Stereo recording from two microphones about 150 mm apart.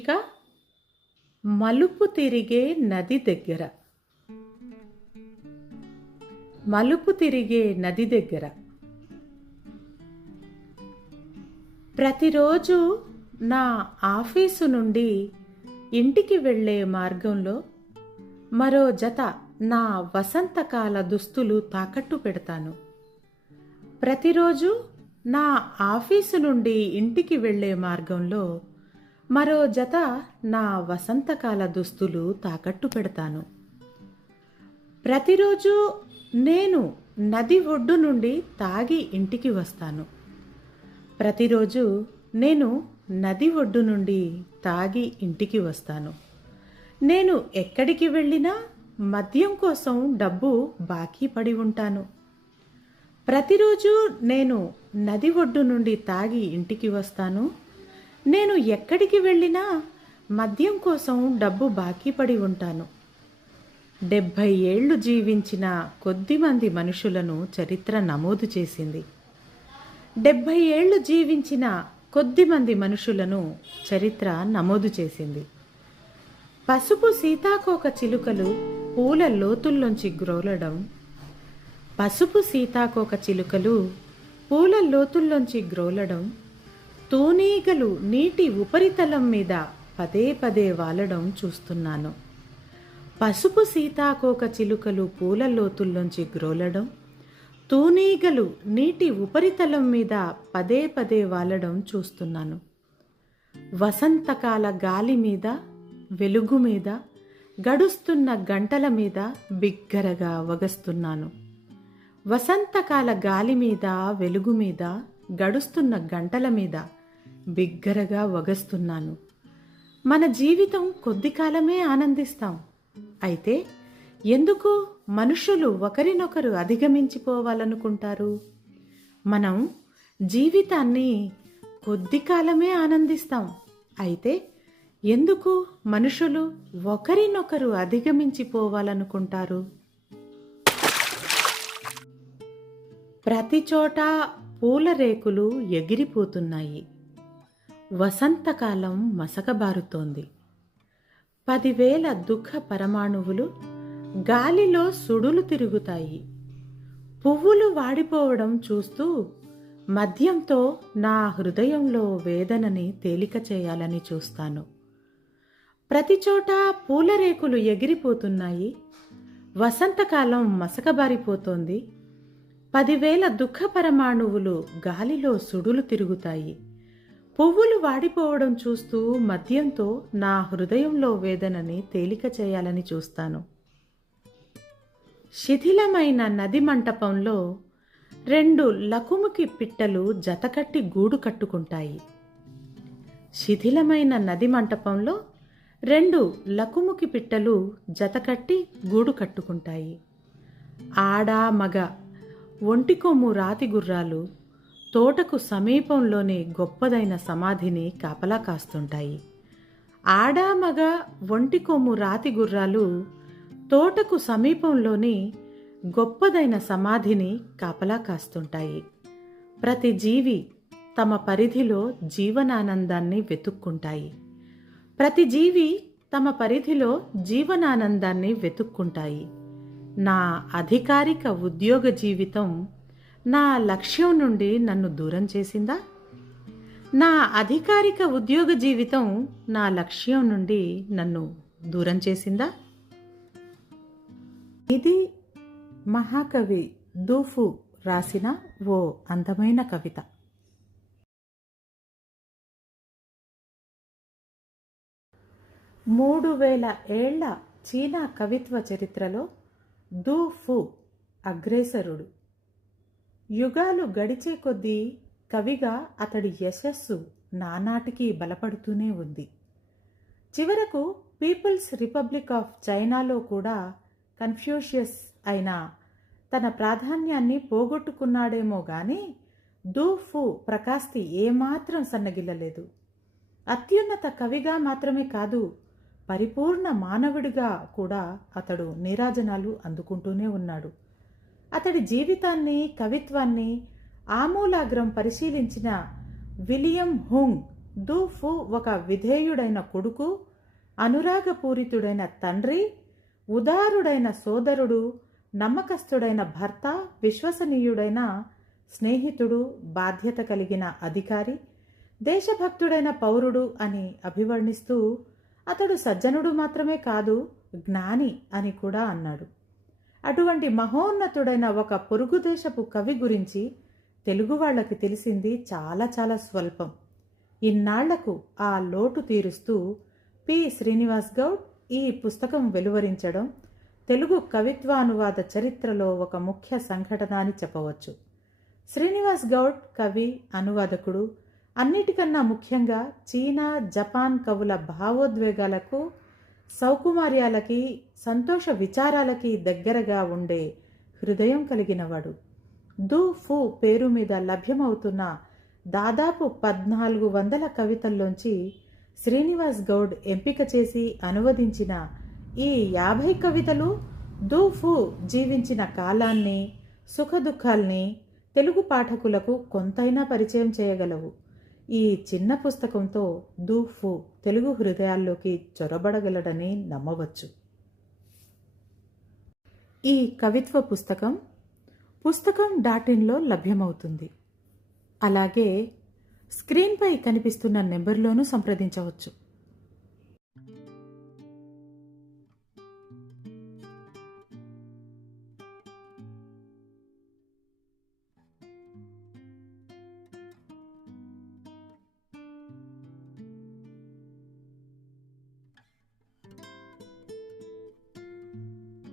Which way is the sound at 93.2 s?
Centre (ahead or behind).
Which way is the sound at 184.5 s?
Centre (ahead or behind).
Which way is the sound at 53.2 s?
Centre (ahead or behind).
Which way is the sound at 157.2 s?
Centre (ahead or behind).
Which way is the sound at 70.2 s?
Centre (ahead or behind).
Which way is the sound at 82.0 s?
Centre (ahead or behind).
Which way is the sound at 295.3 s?
15° left (ahead or behind).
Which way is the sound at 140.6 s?
Centre (ahead or behind).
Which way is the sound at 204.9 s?
Centre (ahead or behind).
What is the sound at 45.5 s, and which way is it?
Speech, centre (ahead or behind).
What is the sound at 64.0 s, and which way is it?
Speech, centre (ahead or behind).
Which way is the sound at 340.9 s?
25° left (ahead or behind).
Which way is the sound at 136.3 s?
5° right (ahead or behind).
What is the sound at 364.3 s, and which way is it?
A woman's voice, 20° left (ahead or behind).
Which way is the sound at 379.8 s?
20° left (ahead or behind).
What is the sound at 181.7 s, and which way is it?
Speech, centre (ahead or behind).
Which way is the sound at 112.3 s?
Centre (ahead or behind).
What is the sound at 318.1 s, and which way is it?
A woman's voice, 20° left (ahead or behind).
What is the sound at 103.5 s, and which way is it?
A woman's voice, centre (ahead or behind).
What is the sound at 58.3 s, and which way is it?
Speech, centre (ahead or behind).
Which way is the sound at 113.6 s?
Centre (ahead or behind).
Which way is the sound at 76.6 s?
Centre (ahead or behind).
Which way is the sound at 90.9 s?
Centre (ahead or behind).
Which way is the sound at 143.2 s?
Centre (ahead or behind).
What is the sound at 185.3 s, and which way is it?
Speech, centre (ahead or behind).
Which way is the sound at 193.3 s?
Centre (ahead or behind).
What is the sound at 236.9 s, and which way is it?
A woman's voice, centre (ahead or behind).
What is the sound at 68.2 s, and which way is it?
A woman's voice, 5° right (ahead or behind).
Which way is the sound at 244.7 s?
20° left (ahead or behind).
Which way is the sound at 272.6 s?
15° left (ahead or behind).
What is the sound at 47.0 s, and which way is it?
Speech, centre (ahead or behind).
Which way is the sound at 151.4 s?
Centre (ahead or behind).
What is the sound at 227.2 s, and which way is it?
A woman's voice, 5° right (ahead or behind).